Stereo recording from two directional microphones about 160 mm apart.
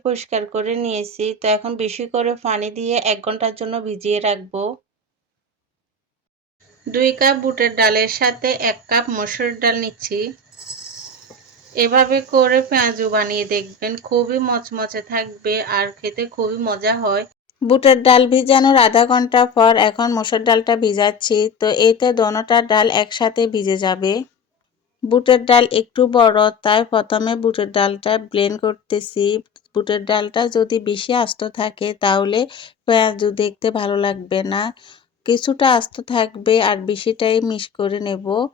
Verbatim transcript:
পরিষ্কার করে নিয়েছি। তো এখন বেশি করে পানি দিয়ে এক ঘন্টার জন্য ভিজিয়ে রাখবো। দুই কাপ বুটের ডালের সাথে এক কাপ মসুর ডাল নিচ্ছি। এভাবে করে পেঁয়াজু বানিয়ে দেখবেন, খুবই মচমচে থাকবে আর খেতে খুবই মজা হয়। বুটের ডাল ভিজানোর আধা ঘন্টা পর এখন মসুর ডালটা ভিজাচ্ছি। তো এতে দোনোটা ডাল একসাথে ভিজে যাবে। বুটের ডাল একটু বড়, তাই প্রথমে বুটের ডালটা ব্লেন্ড করতেছি। বুটের ডালটা যদি বেশি আস্ত থাকে তাহলে পেঁয়াজু দেখতে ভালো লাগবে না। কিছুটা আস্ত থাকবে আর বেশিটাই মিক্স করে নেব।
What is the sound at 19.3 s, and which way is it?
Speech, 30° left (ahead or behind).